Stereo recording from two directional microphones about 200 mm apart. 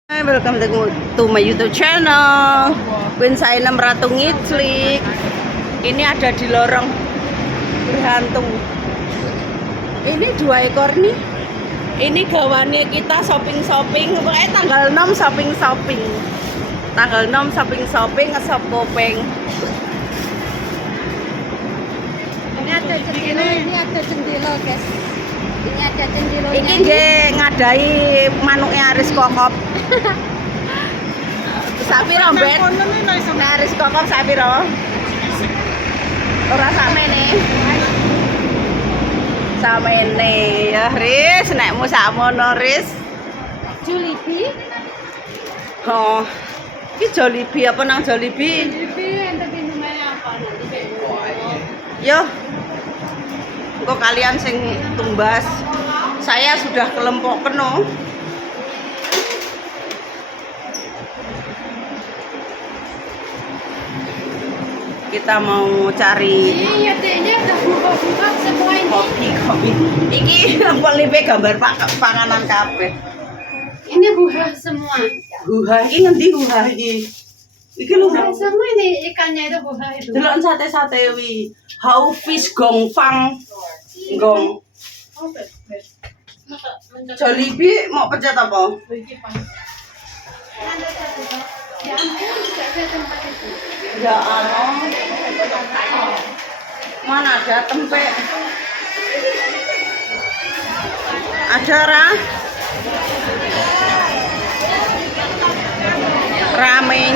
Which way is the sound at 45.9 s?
5° right (ahead or behind).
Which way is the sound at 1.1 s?
5° right (ahead or behind).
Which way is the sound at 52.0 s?
Centre (ahead or behind).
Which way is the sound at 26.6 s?
10° right (ahead or behind).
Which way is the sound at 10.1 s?
20° right (ahead or behind).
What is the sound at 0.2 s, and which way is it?
Speech, 5° left (ahead or behind).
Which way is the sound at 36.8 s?
15° right (ahead or behind).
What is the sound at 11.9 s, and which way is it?
A woman's voice, 30° right (ahead or behind).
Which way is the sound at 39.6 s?
15° right (ahead or behind).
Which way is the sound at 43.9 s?
25° left (ahead or behind).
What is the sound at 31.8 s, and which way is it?
Speech, 20° right (ahead or behind).